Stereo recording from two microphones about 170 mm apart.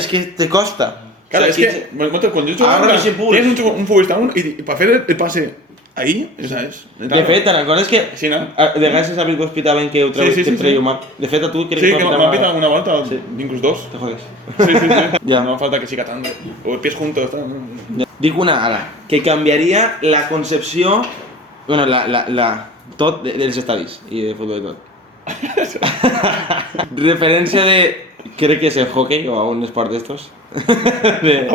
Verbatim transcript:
Es que te costa. Claro, o sea, es que, que cuando, cuando yo ahora tienes un, un Fobista uno y, y para hacer el pase ahí, esa es. De fet, en el con és que sí, no? De vegades a Vic hospitaven que otra vez sí, sí, te treia sí. Marc. De fet, a tu crec sí, que m'ha pitat una volta, sí. Inclús dos. Te jodes. Sí, sí, sí. Ya. No falta que siga tan... O pies juntos. Tan... Dic una ara, que canviaria la concepció... Bueno, la... la, la tot de, dels estadis i de futbol i tot. Referència de... Crec que és el hockey o un esport d'estos. de...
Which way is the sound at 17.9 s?
30° right (ahead or behind).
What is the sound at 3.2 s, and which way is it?
Speech, 50° right (ahead or behind).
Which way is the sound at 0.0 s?
25° right (ahead or behind).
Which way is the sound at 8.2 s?
55° right (ahead or behind).